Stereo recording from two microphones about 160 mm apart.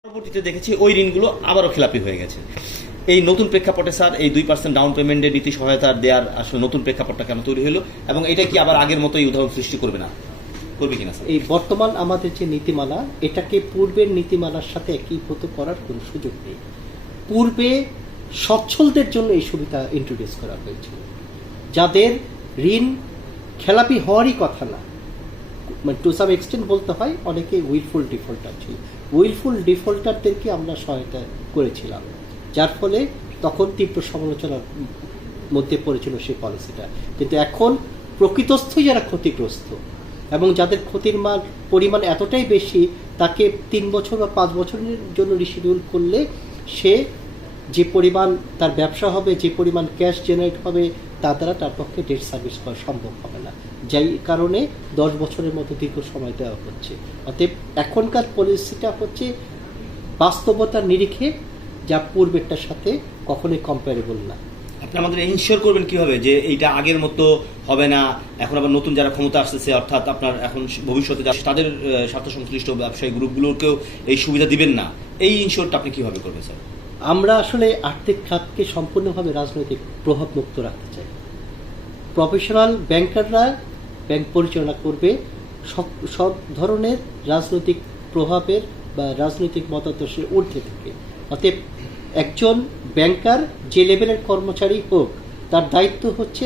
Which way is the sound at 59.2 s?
5° right (ahead or behind).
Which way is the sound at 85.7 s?
Centre (ahead or behind).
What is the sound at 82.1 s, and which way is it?
Speech, 5° right (ahead or behind).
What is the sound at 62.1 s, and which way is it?
Speech, 5° right (ahead or behind).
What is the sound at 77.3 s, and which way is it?
Speech, centre (ahead or behind).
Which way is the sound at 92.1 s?
Centre (ahead or behind).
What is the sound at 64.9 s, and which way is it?
A man's voice, 85° left.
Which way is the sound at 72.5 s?
85° left.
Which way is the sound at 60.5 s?
Centre (ahead or behind).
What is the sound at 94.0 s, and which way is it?
Speech, 5° left (ahead or behind).